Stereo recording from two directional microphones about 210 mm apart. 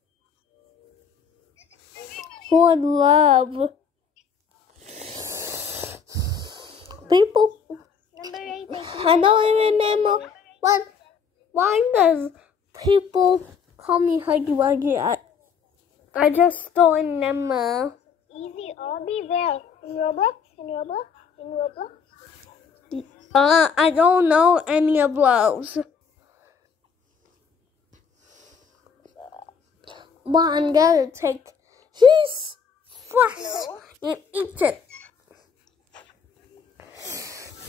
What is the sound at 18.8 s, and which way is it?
A child's voice, 30° left (ahead or behind).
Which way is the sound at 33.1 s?
10° right (ahead or behind).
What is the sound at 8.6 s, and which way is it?
A woman's voice, 25° right (ahead or behind).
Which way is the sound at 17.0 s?
5° right (ahead or behind).